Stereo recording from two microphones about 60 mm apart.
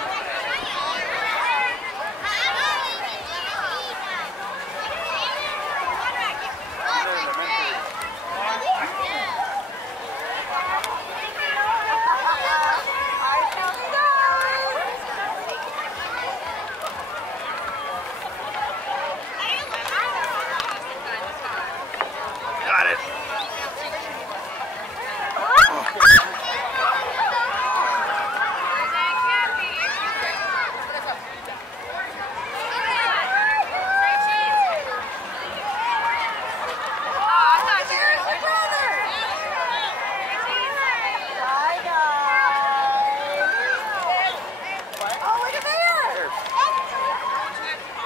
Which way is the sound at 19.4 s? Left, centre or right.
Centre.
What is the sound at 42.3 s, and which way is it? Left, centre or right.
Run, right.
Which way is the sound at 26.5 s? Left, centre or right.
Centre.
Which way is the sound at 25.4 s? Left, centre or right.
Centre.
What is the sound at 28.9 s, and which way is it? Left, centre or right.
Run, centre.